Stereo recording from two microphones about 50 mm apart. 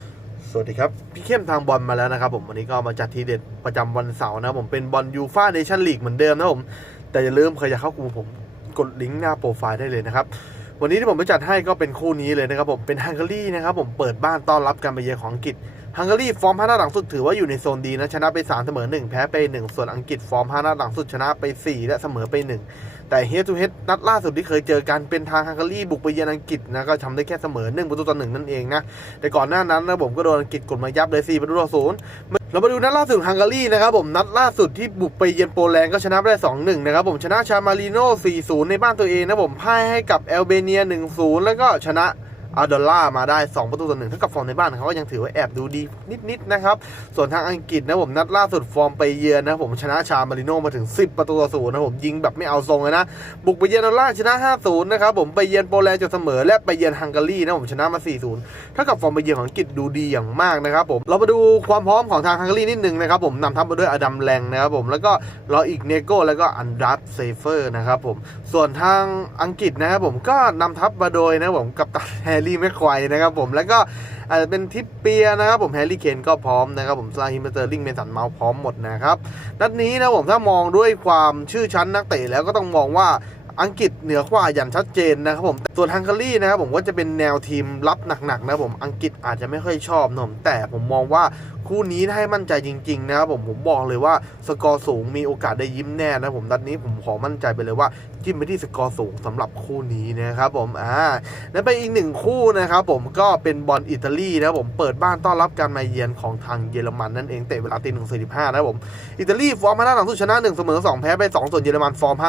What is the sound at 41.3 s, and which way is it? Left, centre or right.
Speech, right.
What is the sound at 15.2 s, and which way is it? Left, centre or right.
A man's voice, right.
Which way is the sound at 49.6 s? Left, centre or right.
Right.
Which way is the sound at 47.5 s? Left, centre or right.
Right.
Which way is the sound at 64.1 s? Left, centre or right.
Centre.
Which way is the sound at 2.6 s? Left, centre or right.
Right.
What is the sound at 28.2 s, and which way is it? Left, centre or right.
Speech, right.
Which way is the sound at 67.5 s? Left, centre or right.
Centre.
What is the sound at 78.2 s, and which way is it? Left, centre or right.
A man's voice, centre.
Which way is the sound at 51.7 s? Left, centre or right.
Right.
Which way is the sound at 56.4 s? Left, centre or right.
Right.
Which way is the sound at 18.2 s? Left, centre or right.
Right.